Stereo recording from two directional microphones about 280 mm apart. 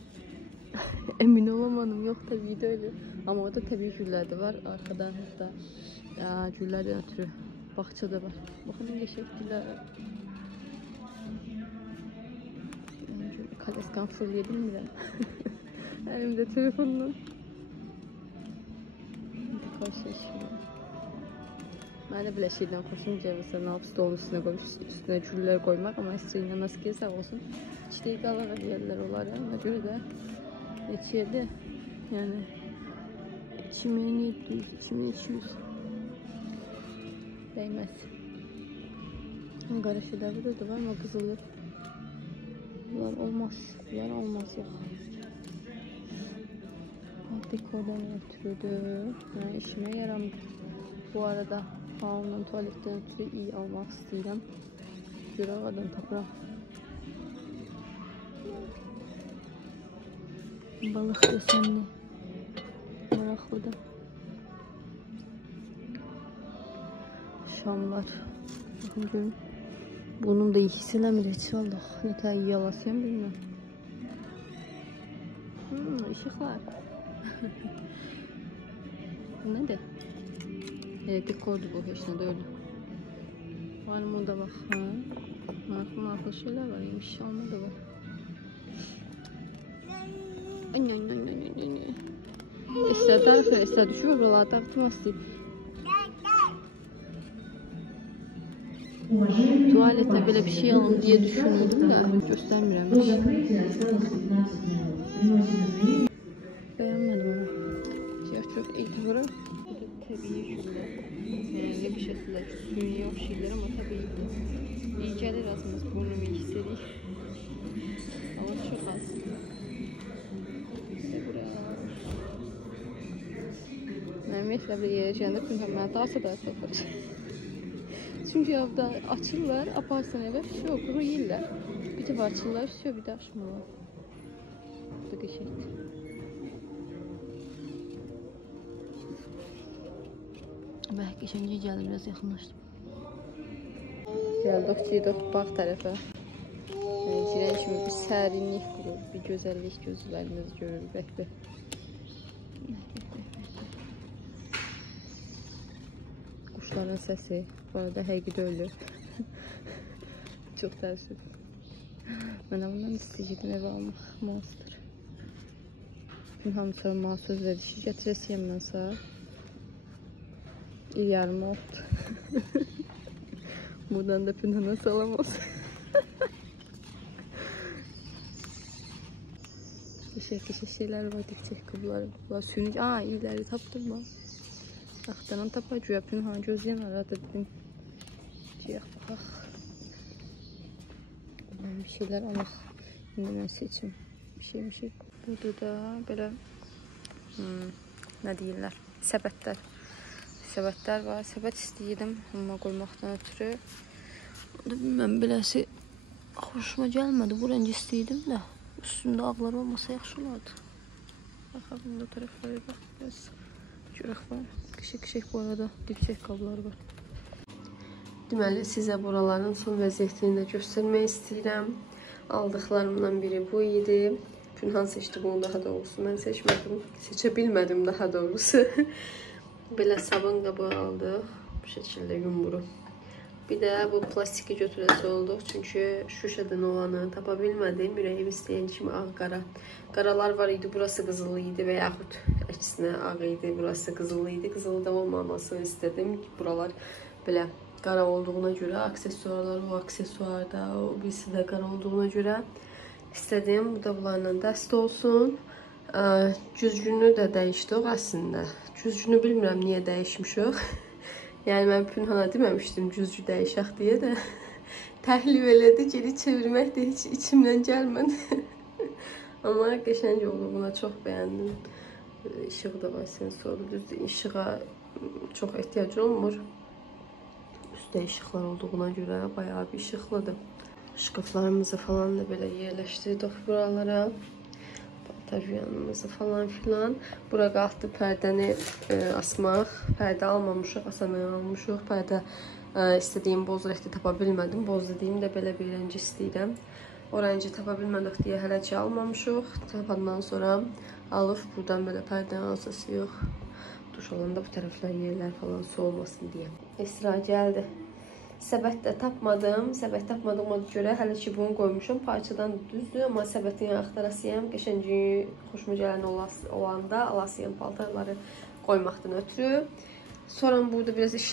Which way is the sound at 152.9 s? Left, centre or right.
Centre.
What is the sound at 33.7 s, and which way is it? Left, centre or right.
Speech, centre.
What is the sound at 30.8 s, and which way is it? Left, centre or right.
Speech, centre.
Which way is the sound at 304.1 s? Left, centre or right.
Centre.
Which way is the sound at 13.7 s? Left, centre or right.
Centre.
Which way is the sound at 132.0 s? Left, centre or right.
Centre.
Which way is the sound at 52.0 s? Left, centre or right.
Right.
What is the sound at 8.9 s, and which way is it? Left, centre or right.
A woman's voice, centre.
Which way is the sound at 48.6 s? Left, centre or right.
Centre.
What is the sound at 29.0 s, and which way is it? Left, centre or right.
Speech, centre.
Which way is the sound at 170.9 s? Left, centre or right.
Centre.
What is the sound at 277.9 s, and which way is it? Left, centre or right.
Speech, centre.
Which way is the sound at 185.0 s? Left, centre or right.
Centre.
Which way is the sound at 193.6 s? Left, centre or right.
Centre.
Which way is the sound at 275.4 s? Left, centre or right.
Centre.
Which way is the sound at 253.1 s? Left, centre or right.
Centre.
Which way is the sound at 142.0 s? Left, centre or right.
Centre.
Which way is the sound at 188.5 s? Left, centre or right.
Centre.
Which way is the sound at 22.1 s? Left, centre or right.
Centre.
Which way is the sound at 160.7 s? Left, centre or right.
Centre.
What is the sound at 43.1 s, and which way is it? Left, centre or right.
Speech, right.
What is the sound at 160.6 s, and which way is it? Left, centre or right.
Vehicle, centre.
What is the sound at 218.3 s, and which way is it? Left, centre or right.
Speech, centre.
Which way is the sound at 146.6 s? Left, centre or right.
Centre.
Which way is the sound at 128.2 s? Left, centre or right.
Centre.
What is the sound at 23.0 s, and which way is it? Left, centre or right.
Speech, centre.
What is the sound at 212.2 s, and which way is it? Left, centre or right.
Speech, centre.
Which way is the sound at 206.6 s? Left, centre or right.
Centre.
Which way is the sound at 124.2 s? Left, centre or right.
Centre.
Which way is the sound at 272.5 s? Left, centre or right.
Centre.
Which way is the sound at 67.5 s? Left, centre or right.
Centre.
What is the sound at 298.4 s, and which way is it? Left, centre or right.
Speech, centre.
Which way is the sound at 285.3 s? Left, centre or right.
Centre.